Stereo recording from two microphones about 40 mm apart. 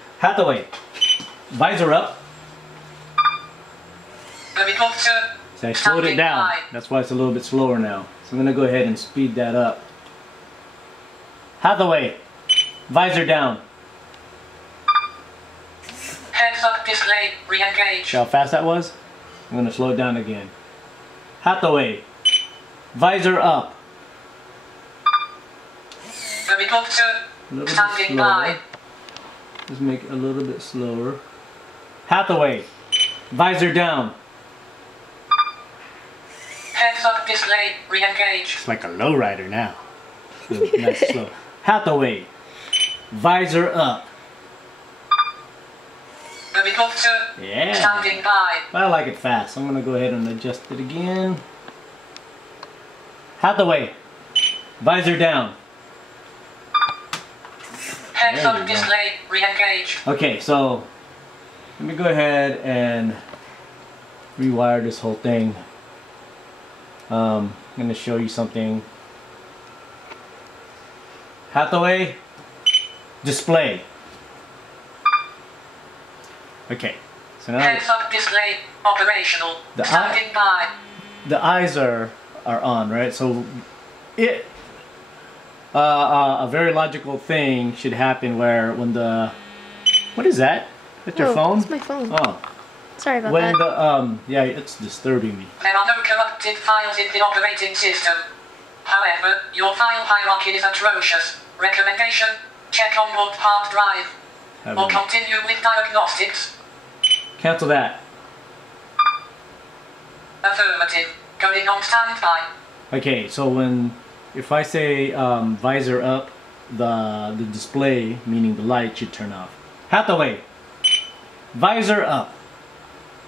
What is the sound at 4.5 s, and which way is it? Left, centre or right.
Speech, centre.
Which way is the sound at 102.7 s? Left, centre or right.
Centre.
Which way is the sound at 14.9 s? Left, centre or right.
Centre.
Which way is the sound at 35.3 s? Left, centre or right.
Right.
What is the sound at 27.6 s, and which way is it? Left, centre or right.
Speech, centre.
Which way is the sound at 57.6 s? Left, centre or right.
Centre.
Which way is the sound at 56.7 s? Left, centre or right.
Centre.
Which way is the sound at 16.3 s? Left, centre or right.
Centre.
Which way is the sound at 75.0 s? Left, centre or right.
Centre.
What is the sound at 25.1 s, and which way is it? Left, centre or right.
Telephone dialing, centre.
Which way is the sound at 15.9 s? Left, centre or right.
Centre.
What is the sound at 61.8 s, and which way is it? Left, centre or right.
Speech, centre.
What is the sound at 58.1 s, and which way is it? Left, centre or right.
Speech, centre.